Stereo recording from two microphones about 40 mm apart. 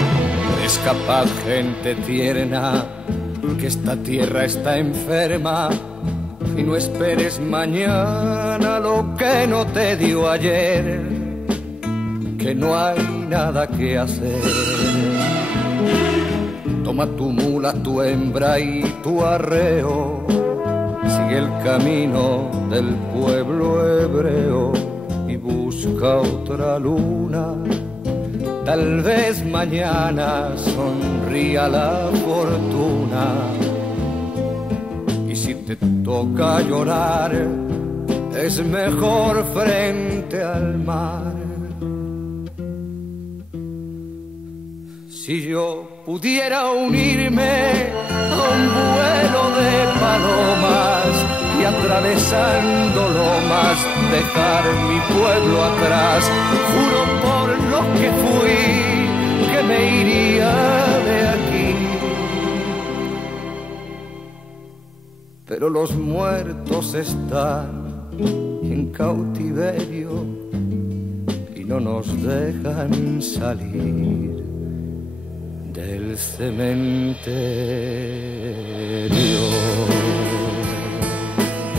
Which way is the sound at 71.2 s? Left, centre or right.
Right.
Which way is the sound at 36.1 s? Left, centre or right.
Right.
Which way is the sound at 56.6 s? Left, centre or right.
Right.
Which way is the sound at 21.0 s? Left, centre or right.
Right.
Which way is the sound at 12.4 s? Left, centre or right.
Right.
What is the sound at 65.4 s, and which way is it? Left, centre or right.
Music, right.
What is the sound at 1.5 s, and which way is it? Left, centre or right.
Speech, right.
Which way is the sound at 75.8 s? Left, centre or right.
Right.